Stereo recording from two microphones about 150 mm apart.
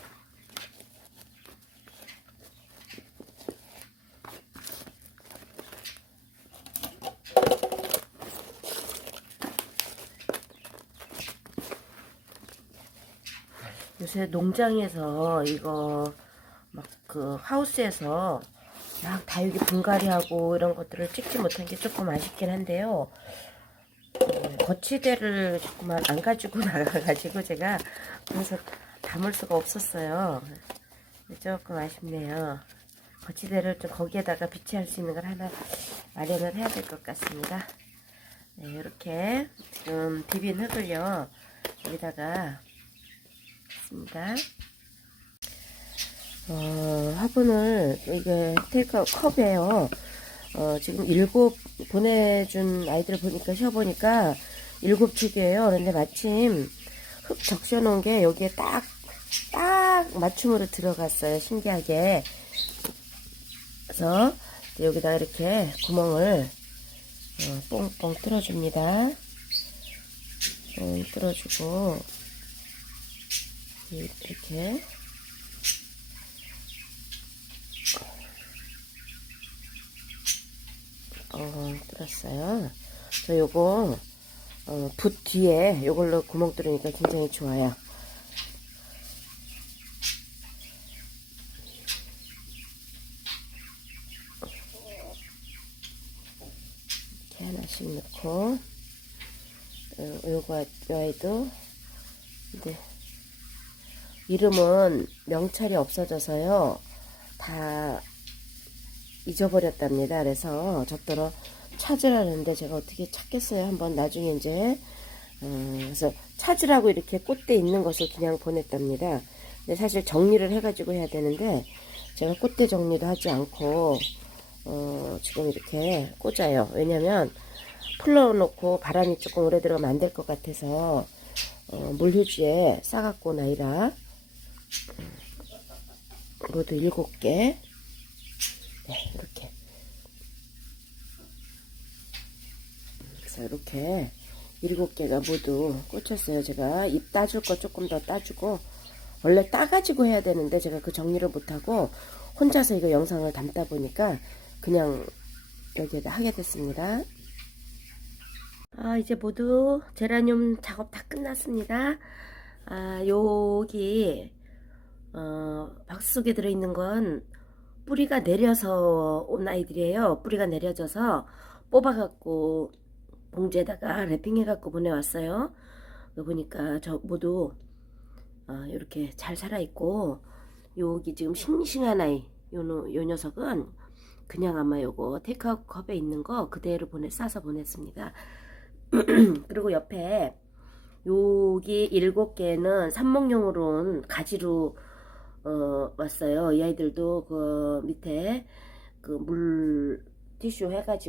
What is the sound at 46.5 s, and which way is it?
Speech, 10° left (ahead or behind).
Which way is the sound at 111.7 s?
30° left (ahead or behind).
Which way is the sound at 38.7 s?
5° right (ahead or behind).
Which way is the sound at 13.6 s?
10° right (ahead or behind).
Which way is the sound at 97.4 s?
30° left (ahead or behind).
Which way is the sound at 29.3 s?
15° right (ahead or behind).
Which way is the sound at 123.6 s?
40° left (ahead or behind).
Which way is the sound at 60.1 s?
15° left (ahead or behind).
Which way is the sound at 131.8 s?
35° left (ahead or behind).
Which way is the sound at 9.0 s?
45° right (ahead or behind).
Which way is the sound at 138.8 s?
25° left (ahead or behind).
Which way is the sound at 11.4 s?
25° left (ahead or behind).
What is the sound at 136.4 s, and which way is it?
Snake, 10° left (ahead or behind).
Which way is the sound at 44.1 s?
Centre (ahead or behind).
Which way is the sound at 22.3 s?
5° right (ahead or behind).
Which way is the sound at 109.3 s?
20° left (ahead or behind).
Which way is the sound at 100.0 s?
20° left (ahead or behind).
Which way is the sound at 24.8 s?
5° left (ahead or behind).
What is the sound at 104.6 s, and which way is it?
Speech, 30° left (ahead or behind).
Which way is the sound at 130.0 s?
40° left (ahead or behind).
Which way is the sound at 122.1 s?
35° left (ahead or behind).